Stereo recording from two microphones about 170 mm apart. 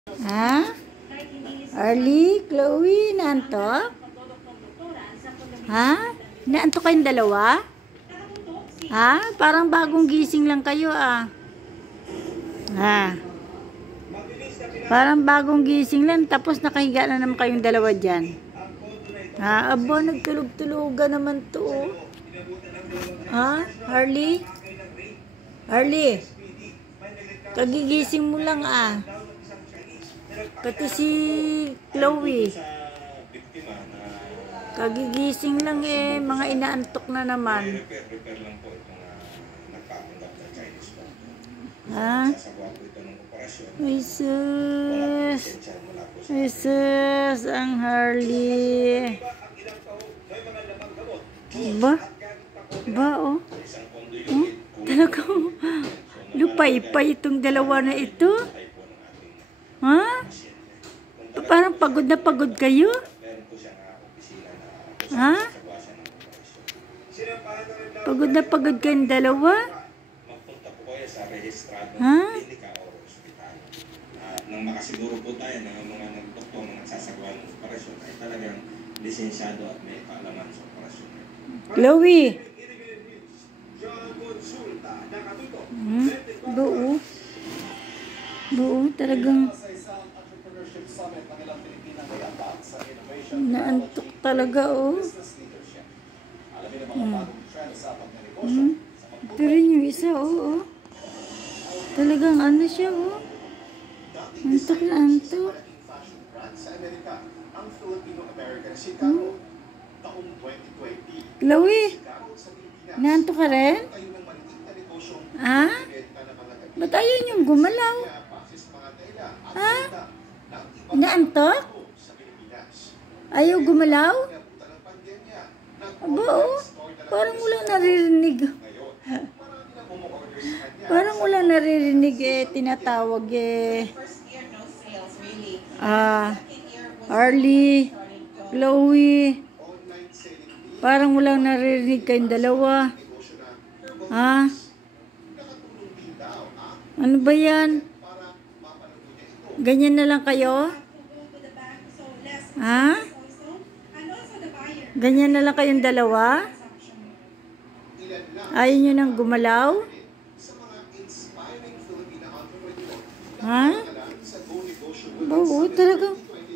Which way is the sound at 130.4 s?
20° left (ahead or behind).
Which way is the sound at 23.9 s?
25° right (ahead or behind).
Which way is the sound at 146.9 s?
Centre (ahead or behind).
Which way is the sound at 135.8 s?
Centre (ahead or behind).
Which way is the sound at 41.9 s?
20° right (ahead or behind).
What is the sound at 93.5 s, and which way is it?
A woman's voice, 20° left (ahead or behind).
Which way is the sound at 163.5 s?
10° right (ahead or behind).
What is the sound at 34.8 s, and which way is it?
Music, 10° right (ahead or behind).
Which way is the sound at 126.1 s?
20° left (ahead or behind).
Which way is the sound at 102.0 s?
Centre (ahead or behind).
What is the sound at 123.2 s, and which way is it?
A woman's voice, 20° left (ahead or behind).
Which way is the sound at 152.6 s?
Centre (ahead or behind).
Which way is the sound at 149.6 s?
Centre (ahead or behind).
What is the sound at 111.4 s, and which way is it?
A woman's voice, 5° left (ahead or behind).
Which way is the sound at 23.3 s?
20° right (ahead or behind).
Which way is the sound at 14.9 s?
5° right (ahead or behind).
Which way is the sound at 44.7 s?
5° left (ahead or behind).